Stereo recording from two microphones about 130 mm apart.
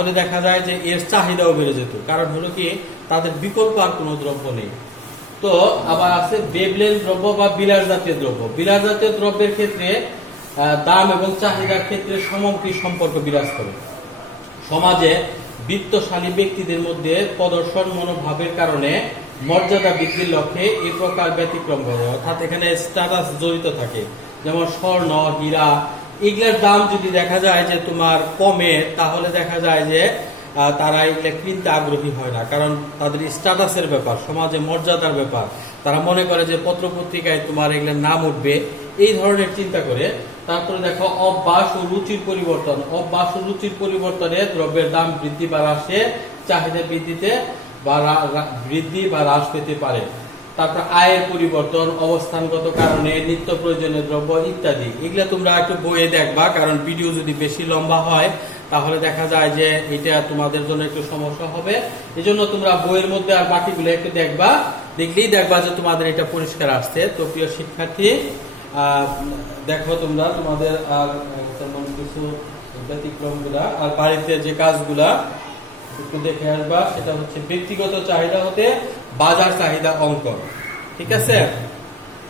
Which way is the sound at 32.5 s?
65° left (ahead or behind).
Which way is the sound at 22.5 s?
80° left.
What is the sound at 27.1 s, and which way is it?
A man's voice, 90° left.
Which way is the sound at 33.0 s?
80° left.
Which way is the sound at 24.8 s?
65° left (ahead or behind).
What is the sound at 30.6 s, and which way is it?
Mantra, 70° left (ahead or behind).